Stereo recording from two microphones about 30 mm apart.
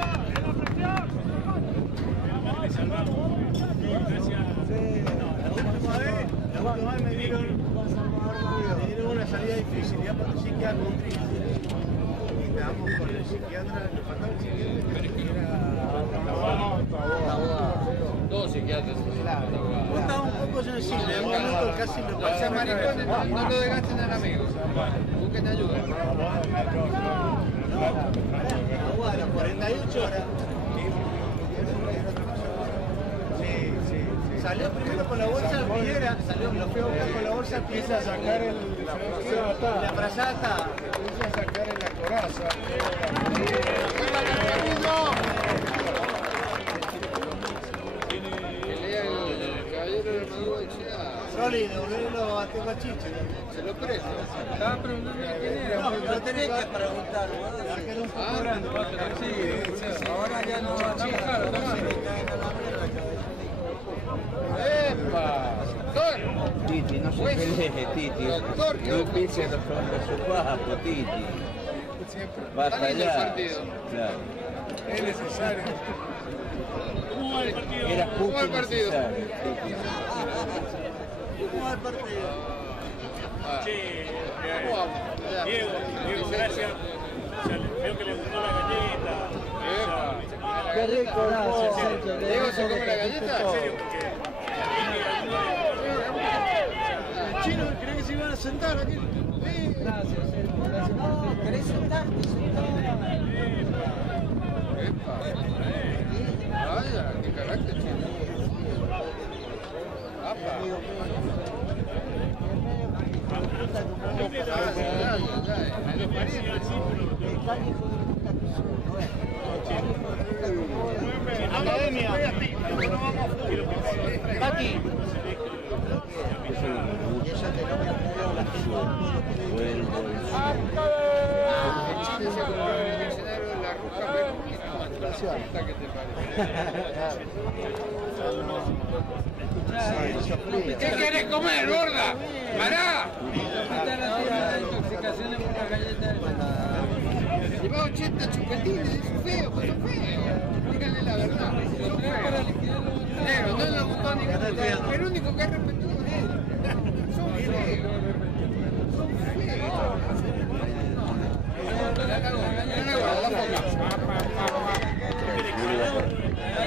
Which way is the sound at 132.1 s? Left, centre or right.
Left.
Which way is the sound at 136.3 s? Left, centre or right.
Left.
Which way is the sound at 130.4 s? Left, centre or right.
Right.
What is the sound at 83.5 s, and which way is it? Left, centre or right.
Speech, left.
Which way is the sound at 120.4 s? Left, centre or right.
Left.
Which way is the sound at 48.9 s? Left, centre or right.
Left.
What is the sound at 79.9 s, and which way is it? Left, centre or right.
Speech, left.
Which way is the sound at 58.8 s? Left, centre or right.
Left.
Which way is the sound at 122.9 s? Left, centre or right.
Left.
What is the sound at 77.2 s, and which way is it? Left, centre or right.
Speech, left.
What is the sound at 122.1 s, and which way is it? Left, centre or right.
Vehicle, left.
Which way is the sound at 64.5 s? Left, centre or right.
Left.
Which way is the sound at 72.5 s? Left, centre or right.
Left.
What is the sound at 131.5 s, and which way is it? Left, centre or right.
Sheep, left.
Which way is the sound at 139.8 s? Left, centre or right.
Left.